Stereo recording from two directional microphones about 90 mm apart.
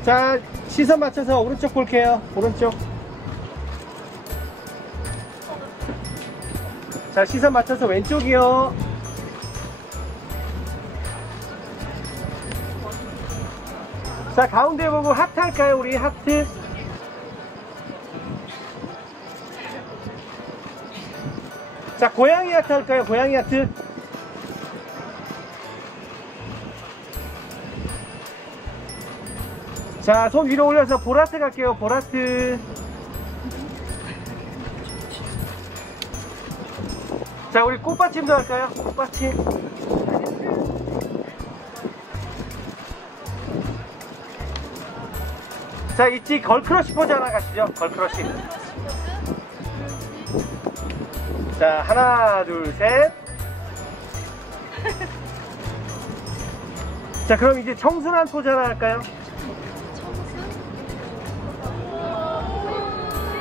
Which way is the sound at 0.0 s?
30° left (ahead or behind).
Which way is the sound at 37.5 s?
25° left (ahead or behind).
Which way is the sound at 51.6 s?
25° left (ahead or behind).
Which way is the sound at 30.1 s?
25° left (ahead or behind).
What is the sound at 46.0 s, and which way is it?
Speech, 30° left (ahead or behind).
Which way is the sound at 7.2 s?
30° left (ahead or behind).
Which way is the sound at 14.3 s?
30° left (ahead or behind).